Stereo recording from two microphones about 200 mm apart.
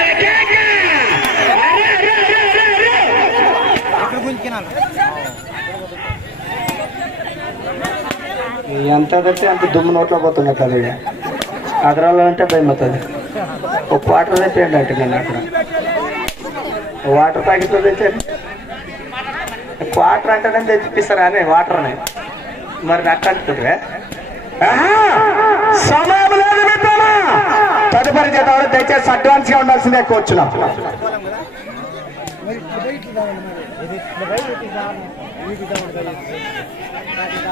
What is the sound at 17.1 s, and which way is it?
Speech, 5° left (ahead or behind).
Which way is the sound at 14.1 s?
Centre (ahead or behind).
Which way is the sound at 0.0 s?
50° right (ahead or behind).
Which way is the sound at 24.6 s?
10° left (ahead or behind).